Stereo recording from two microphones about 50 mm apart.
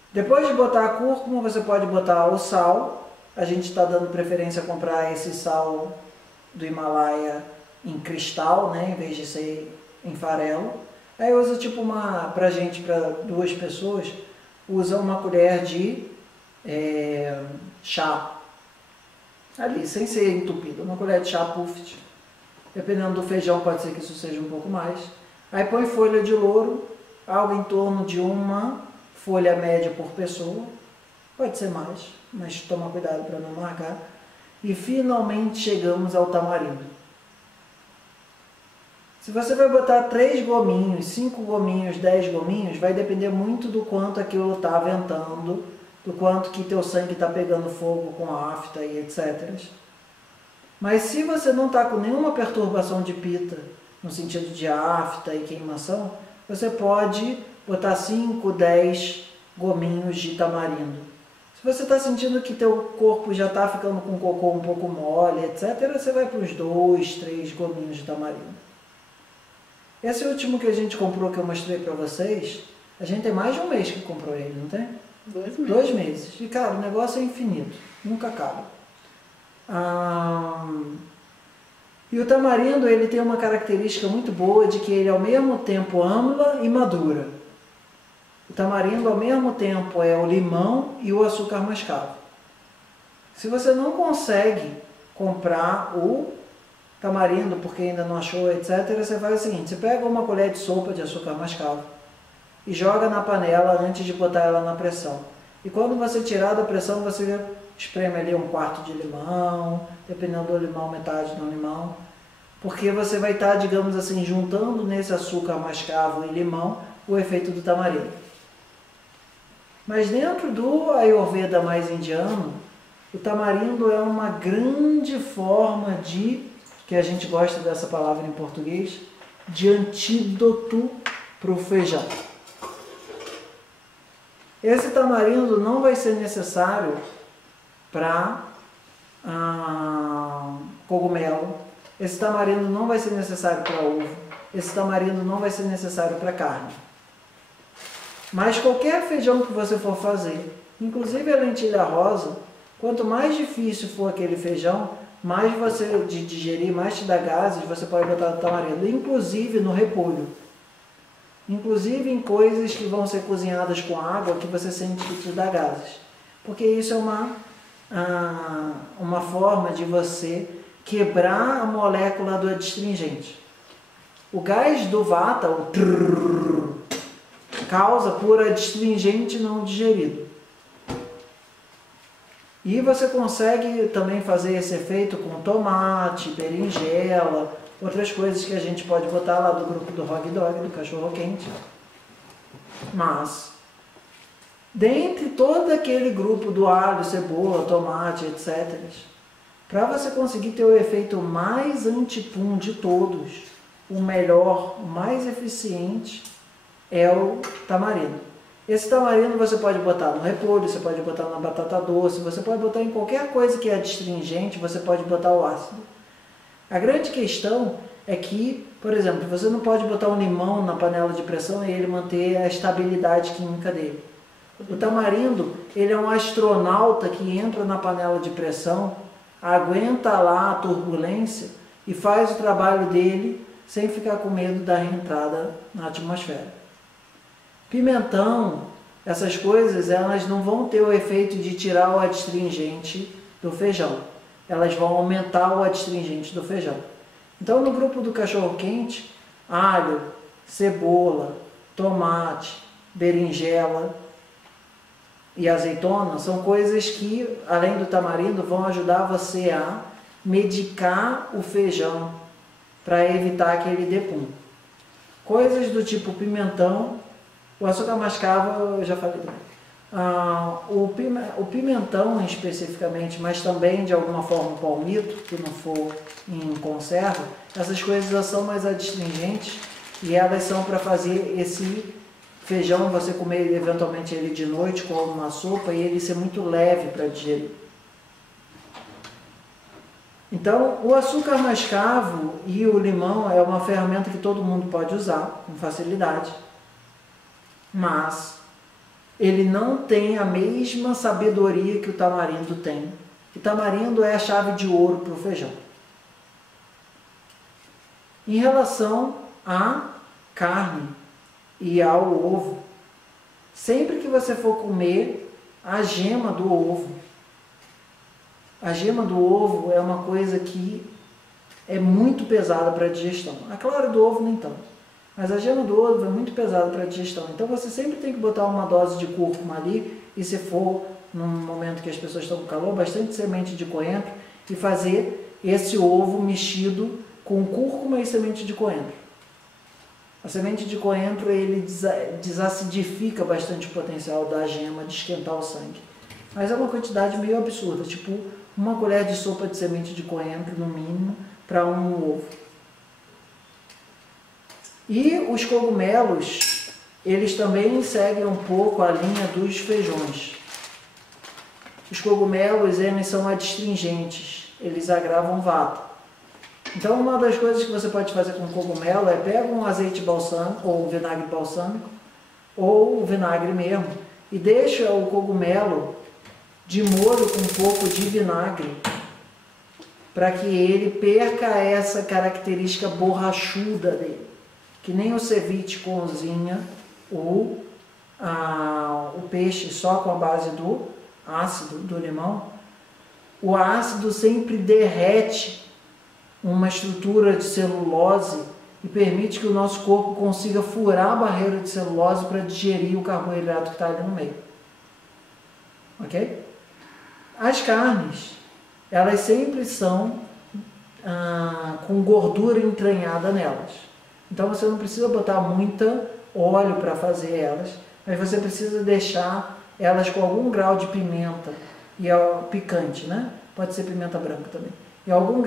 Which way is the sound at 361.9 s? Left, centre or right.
Centre.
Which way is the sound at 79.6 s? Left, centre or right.
Centre.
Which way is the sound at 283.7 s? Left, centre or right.
Centre.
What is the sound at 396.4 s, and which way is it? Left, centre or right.
Speech, centre.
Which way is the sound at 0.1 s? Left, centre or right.
Centre.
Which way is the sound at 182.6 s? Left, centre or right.
Centre.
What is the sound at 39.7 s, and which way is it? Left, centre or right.
A man's voice, centre.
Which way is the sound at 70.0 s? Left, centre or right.
Centre.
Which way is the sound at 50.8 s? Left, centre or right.
Centre.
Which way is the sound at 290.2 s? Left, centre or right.
Centre.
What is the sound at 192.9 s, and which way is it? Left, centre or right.
A man's voice, centre.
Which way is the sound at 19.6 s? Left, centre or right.
Centre.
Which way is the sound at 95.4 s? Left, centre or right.
Centre.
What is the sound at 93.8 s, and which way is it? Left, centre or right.
A woman's voice, centre.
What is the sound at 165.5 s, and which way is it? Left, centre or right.
Speech, centre.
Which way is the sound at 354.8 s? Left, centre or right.
Centre.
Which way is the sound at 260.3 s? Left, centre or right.
Centre.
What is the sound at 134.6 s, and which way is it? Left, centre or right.
Speech, centre.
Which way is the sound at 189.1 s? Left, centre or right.
Centre.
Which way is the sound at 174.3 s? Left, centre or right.
Centre.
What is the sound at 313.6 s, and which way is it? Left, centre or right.
Speech, centre.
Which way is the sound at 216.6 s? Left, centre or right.
Centre.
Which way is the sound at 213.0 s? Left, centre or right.
Centre.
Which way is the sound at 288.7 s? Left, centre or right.
Centre.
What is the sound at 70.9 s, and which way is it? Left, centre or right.
A woman's voice, centre.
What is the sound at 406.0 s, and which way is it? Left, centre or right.
Speech, centre.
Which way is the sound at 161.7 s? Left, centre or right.
Centre.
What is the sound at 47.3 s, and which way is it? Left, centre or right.
Speech, centre.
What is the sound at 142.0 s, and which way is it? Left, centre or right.
Speech, centre.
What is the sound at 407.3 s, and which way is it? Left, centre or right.
Speech, centre.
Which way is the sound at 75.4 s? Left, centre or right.
Centre.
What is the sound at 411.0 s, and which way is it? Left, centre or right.
Speech, centre.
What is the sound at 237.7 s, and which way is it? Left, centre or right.
Speech, centre.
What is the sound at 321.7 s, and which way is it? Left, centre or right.
Speech, centre.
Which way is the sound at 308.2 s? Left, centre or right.
Centre.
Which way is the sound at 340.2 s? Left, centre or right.
Centre.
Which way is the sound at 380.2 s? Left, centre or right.
Centre.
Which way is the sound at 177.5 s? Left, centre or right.
Centre.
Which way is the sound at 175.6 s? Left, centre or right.
Centre.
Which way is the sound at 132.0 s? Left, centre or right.
Centre.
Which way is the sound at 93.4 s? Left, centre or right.
Centre.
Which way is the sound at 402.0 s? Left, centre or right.
Centre.